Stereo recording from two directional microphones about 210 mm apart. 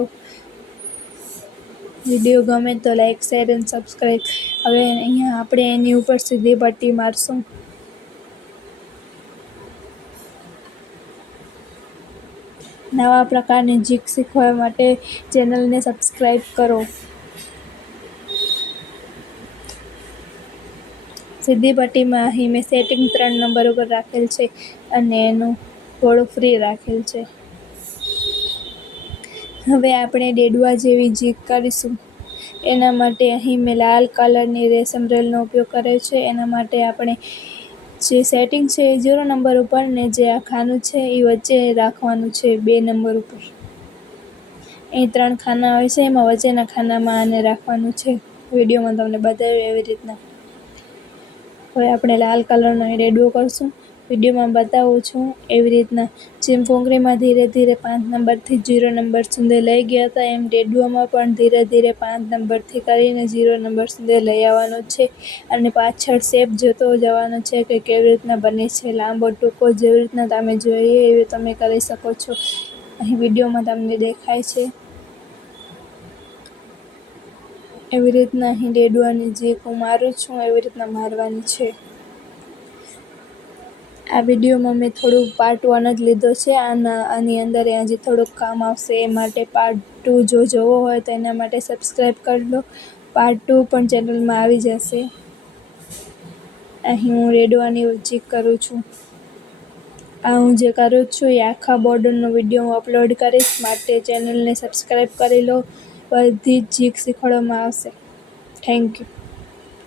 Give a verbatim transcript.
Video ગમે તો like, share અને સબસ્ક્રાઈબ. હવે અહીંયા આપણે એની ઉપર સીધી પટ્ટી મારશું. નવા પ્રકારની જીગ શીખવા માટે ચેનલને સબસ્ક્રાઈબ કરો. સીધી પટ્ટીમાં અહીં મેં સેટિંગ ત્રણ નંબર ઉપર રાખેલ છે અને એનું થોડું ફ્રી રાખેલ છે. હવે આપણે ડેડવા જેવી જીગ કરીશું. એના માટે અહીં મેં લાલ કલરની રેશમ રેલનો ઉપયોગ કર્યો છે. એના માટે આપણે જે સેટિંગ છે એ ઝીરો નંબર ઉપર ને જે આ ખાનું છે એ વચ્ચે રાખવાનું છે બે નંબર ઉપર. અહીં ત્રણ ખાના હોય છે, એમાં વચ્ચેના ખાનામાં આને રાખવાનું છે. વિડીયોમાં તમને બતાવ્યું એવી રીતના. હવે આપણે લાલ કલરનો એ ડેડવો કરશું. વિડીયોમાં બતાવું છું એવી રીતના. જેમ ફોંગરીમાં ધીરે ધીરે પાંચ નંબરથી ઝીરો નંબર સુધી લઈ ગયા હતા, એમ ડેડવામાં પણ ધીરે ધીરે પાંચ નંબરથી કરીને ઝીરો નંબર સુધી લઈ આવવાનો છે. અને પાછળ શેપ જોતો જવાનો છે કે કેવી રીતના બને છે. લાંબો ટૂંકો જેવી રીતના તમે જોઈએ એવી તમે કરી શકો છો. અહીં વિડીયોમાં તમને દેખાય છે એવી રીતના અહીં ડેડવાની જીગ હું મારું છું એવી રીતના મારવાની છે. આ વિડીયોમાં મેં થોડું પાર્ટ વન જ લીધો છે. આના આની અંદર હજી થોડુંક કામ આવશે, એ માટે પાર્ટ ટુ જો જોવો હોય તો એના માટે સબસ્ક્રાઈબ કરી લો. પાર્ટ ટુ પણ ચેનલમાં આવી જશે. અહીં હું ડેડવાની જીગ કરું છું. આ હું જે કરું છું એ આખા બોર્ડરનો વિડીયો હું અપલોડ કરીશ, માટે ચેનલને સબસ્ક્રાઈબ કરી લો. બધી જ જીગ શીખવાડવામાં આવશે. Thank you.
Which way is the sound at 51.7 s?
20° left (ahead or behind).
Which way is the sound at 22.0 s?
25° left (ahead or behind).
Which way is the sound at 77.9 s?
20° left (ahead or behind).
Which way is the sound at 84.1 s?
25° left (ahead or behind).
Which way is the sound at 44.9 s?
20° left (ahead or behind).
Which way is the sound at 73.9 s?
15° left (ahead or behind).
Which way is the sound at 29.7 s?
20° left (ahead or behind).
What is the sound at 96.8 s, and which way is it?
A woman's voice, 20° left (ahead or behind).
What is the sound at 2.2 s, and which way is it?
A woman's voice, 20° left (ahead or behind).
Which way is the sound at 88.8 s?
20° left (ahead or behind).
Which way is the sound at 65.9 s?
15° left (ahead or behind).